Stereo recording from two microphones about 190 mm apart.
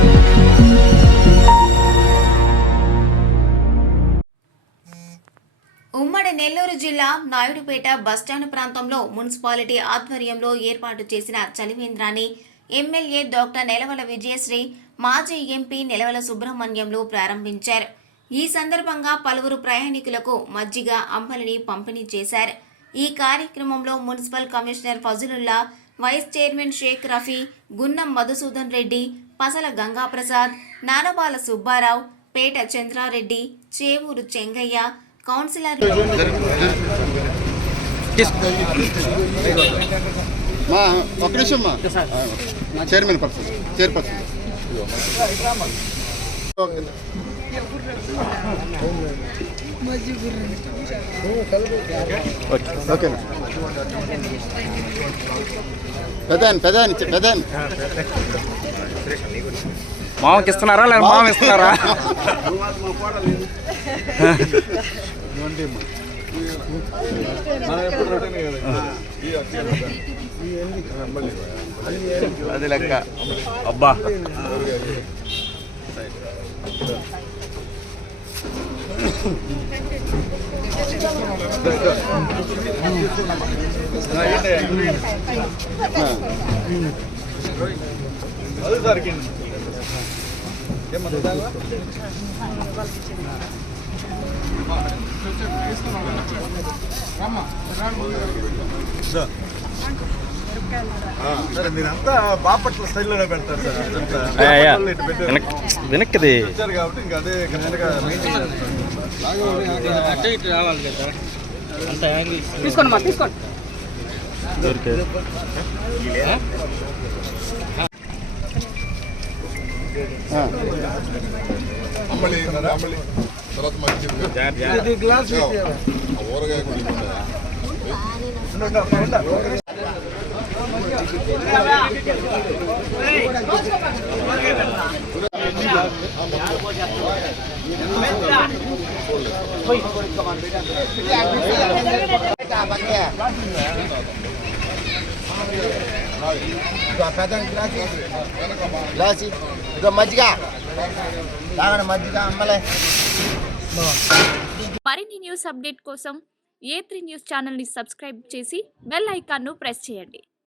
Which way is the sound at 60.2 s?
Centre (ahead or behind).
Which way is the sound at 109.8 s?
70° right (ahead or behind).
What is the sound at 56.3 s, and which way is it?
Speech, 30° right (ahead or behind).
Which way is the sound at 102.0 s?
15° left (ahead or behind).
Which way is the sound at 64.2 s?
Centre (ahead or behind).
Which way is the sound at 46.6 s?
25° right (ahead or behind).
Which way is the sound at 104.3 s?
5° right (ahead or behind).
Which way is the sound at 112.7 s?
20° left (ahead or behind).